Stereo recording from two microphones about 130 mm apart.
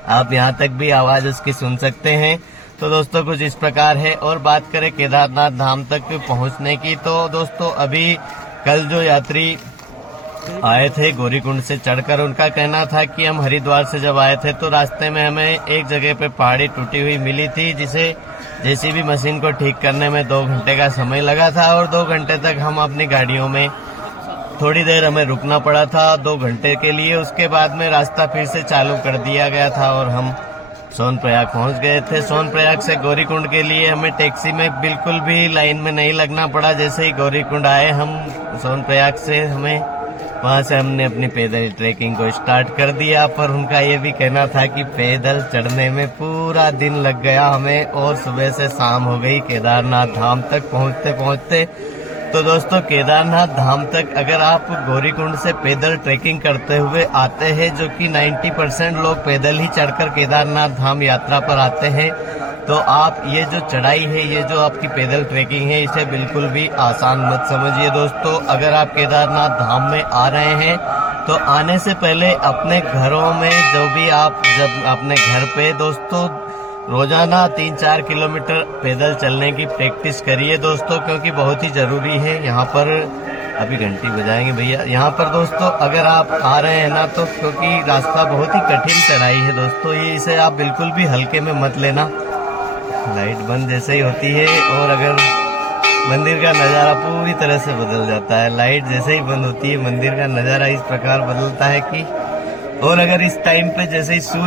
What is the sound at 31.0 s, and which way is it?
A man's voice, 15° right (ahead or behind).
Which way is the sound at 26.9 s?
20° right (ahead or behind).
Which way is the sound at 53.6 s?
20° right (ahead or behind).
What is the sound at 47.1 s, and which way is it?
A man's voice, 20° right (ahead or behind).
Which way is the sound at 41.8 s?
20° right (ahead or behind).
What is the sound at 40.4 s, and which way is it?
A man's voice, 20° right (ahead or behind).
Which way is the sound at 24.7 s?
20° right (ahead or behind).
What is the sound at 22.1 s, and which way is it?
A man's voice, 15° right (ahead or behind).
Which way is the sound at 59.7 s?
15° right (ahead or behind).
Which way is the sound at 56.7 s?
20° right (ahead or behind).